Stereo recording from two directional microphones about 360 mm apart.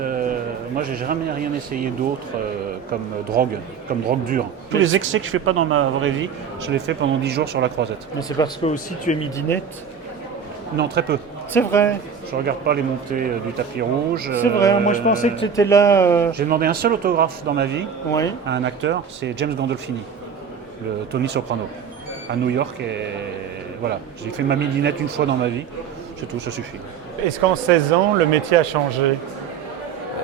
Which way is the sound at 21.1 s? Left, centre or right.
Right.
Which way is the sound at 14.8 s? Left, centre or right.
Left.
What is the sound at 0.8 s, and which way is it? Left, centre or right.
Speech, right.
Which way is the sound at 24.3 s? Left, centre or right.
Right.